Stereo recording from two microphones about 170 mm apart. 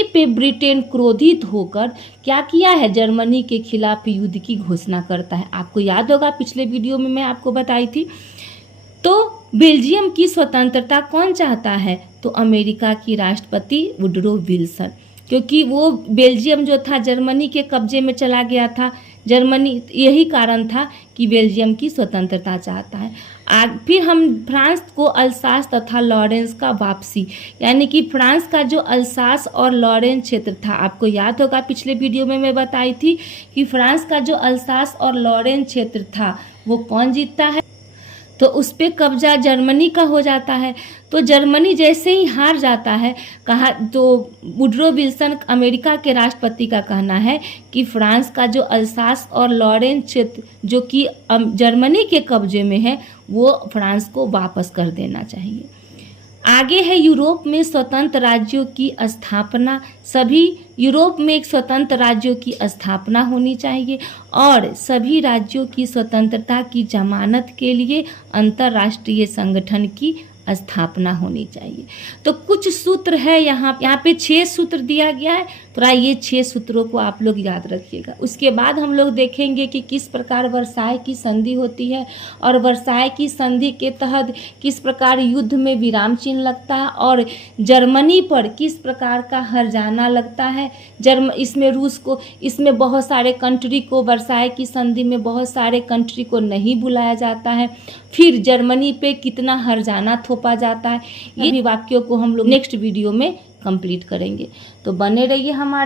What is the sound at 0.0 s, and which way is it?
A woman's voice, 35° right (ahead or behind).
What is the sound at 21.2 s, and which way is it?
A woman's voice, 45° right (ahead or behind).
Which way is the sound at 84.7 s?
35° right (ahead or behind).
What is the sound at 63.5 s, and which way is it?
A woman's voice, 45° right (ahead or behind).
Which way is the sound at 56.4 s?
45° right (ahead or behind).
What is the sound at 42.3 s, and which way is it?
A woman's voice, 45° right (ahead or behind).